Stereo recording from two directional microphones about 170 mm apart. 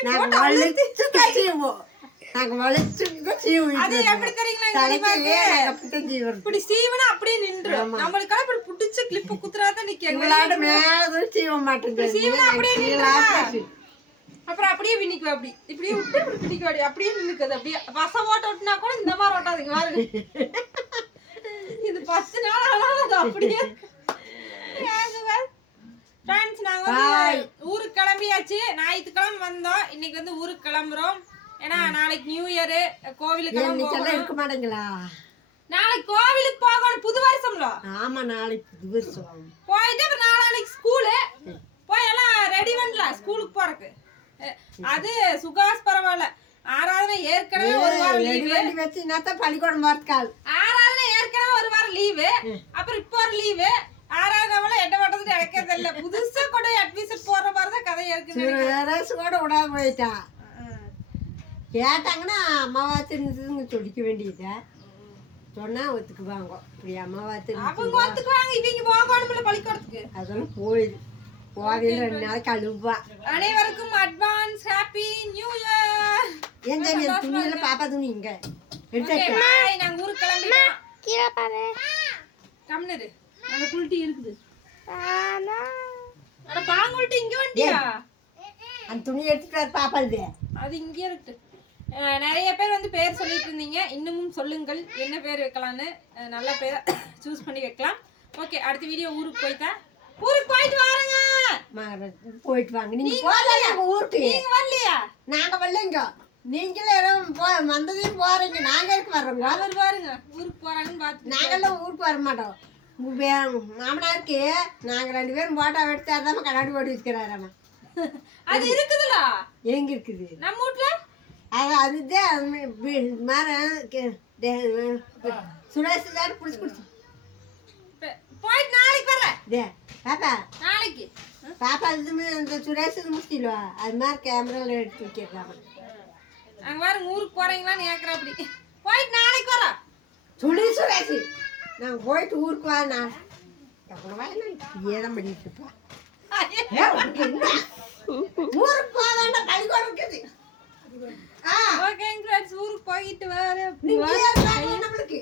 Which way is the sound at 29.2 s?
40° left (ahead or behind).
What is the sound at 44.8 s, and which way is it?
Speech, 20° left (ahead or behind).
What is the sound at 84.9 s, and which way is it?
Speech, 20° left (ahead or behind).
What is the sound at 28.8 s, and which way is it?
A woman's voice, 20° left (ahead or behind).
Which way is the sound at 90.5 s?
25° left (ahead or behind).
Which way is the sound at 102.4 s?
20° left (ahead or behind).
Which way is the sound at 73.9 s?
20° left (ahead or behind).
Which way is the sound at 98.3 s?
45° left (ahead or behind).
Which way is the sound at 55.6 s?
15° left (ahead or behind).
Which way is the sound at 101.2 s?
10° left (ahead or behind).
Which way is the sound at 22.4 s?
25° left (ahead or behind).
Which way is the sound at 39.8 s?
15° left (ahead or behind).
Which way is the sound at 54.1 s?
10° left (ahead or behind).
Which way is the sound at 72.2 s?
10° right (ahead or behind).